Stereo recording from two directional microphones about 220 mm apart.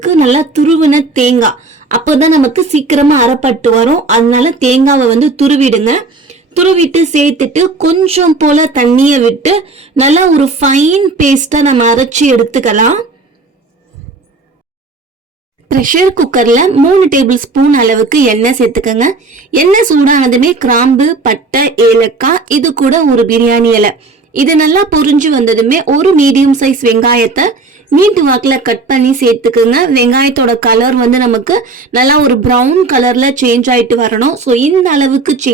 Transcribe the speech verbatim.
நல்லா துருவின தேங்காய், அப்போதான் நமக்கு சீக்கிரமா அரைப்பட்டு வரும். அதனால தேங்காவை வந்து துருவிடுங்க. துருவிட்டு சேர்த்துட்டு கொஞ்சம் போல தண்ணியை விட்டு நல்லா ஒரு ஃபைன் பேஸ்டா நம்ம அரைச்சி எடுத்துக்கலாம். ப்ரெஷர் குக்கர்ல மூணு டேபிள் ஸ்பூன் அளவுக்கு எண்ணெய் சேர்த்துக்கங்க. எண்ணெய் சூடானதுமே கிராம்பு, பட்டை, ஏலக்காய், இது கூட ஒரு பிரியாணி இலை, இது நல்லா பொரிஞ்சு வந்ததுமே ஒரு மீடியம் சைஸ் வெங்காயத்தை நீட்டு வாக்குல கட் பண்ணி சேர்த்துக்குங்க. வெங்காயத்தோட கலர் வந்து நமக்கு நல்லா ஒரு ப்ரௌன் கலர்ல சேஞ்ச் ஆயிட்டு வரணும். ஸோ இந்த அளவுக்கு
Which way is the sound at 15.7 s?
40° right (ahead or behind).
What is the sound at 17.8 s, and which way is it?
Speech, 40° right (ahead or behind).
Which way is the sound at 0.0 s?
30° right (ahead or behind).